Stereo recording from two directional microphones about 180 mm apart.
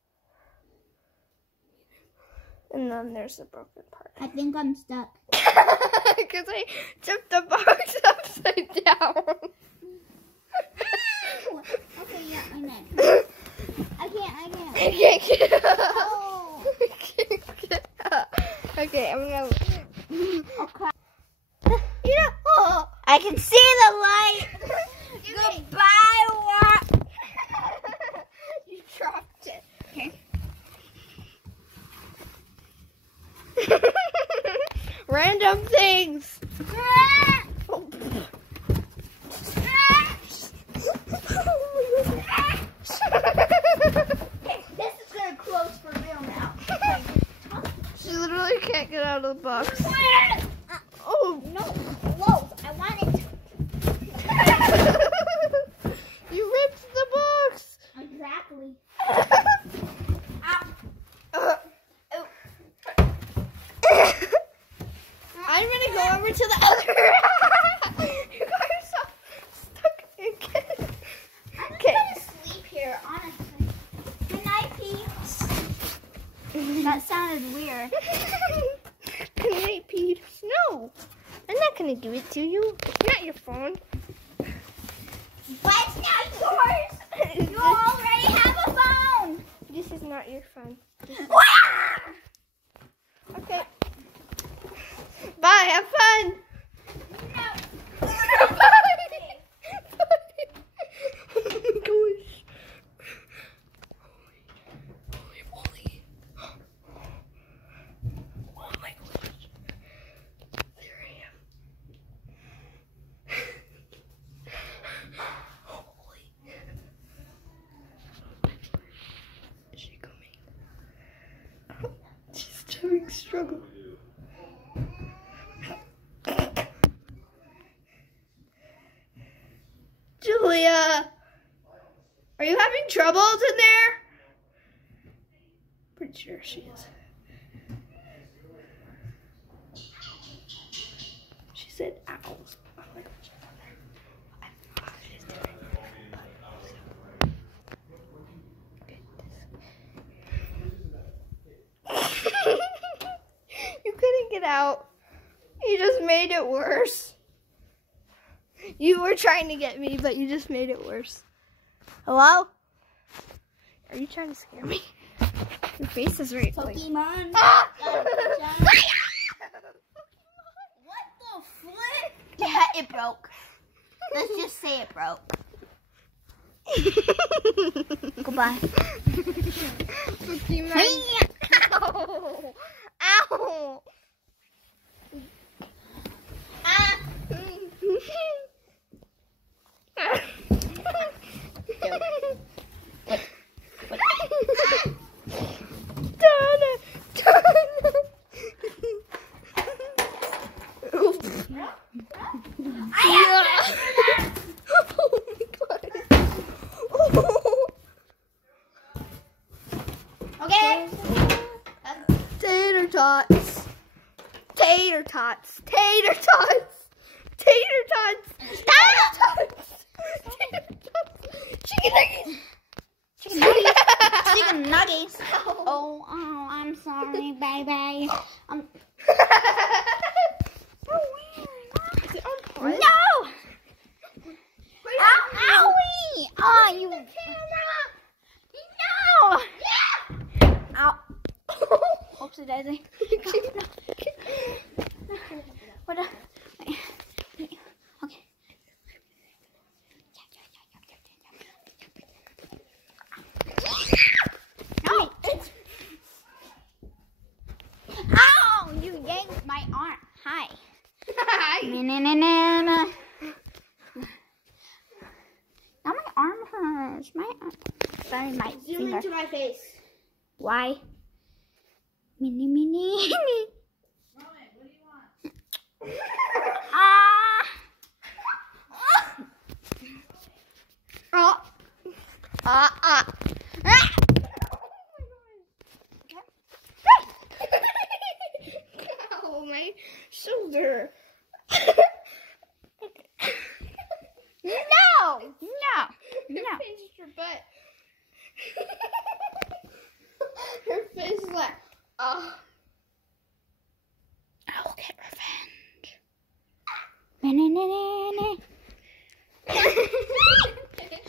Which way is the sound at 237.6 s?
55° right (ahead or behind).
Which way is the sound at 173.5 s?
15° left (ahead or behind).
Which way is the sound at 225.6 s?
5° right (ahead or behind).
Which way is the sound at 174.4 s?
10° right (ahead or behind).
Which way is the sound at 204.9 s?
20° left (ahead or behind).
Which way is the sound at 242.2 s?
25° right (ahead or behind).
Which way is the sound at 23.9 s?
5° left (ahead or behind).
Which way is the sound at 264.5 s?
15° left (ahead or behind).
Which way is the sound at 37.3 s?
10° left (ahead or behind).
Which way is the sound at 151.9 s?
5° left (ahead or behind).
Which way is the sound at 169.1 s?
Centre (ahead or behind).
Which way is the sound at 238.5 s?
70° left (ahead or behind).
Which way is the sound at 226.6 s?
40° right (ahead or behind).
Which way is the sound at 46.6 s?
Centre (ahead or behind).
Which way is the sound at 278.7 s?
30° right (ahead or behind).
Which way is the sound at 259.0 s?
10° left (ahead or behind).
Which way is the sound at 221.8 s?
45° left (ahead or behind).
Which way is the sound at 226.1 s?
25° right (ahead or behind).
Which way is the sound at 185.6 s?
25° left (ahead or behind).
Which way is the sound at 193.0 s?
Centre (ahead or behind).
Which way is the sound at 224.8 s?
20° left (ahead or behind).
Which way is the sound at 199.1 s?
5° right (ahead or behind).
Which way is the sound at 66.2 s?
40° left (ahead or behind).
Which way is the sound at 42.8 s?
20° left (ahead or behind).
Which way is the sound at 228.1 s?
20° right (ahead or behind).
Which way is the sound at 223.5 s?
5° right (ahead or behind).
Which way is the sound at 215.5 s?
15° left (ahead or behind).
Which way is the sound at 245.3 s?
20° left (ahead or behind).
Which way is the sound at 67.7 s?
25° left (ahead or behind).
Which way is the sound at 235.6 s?
35° right (ahead or behind).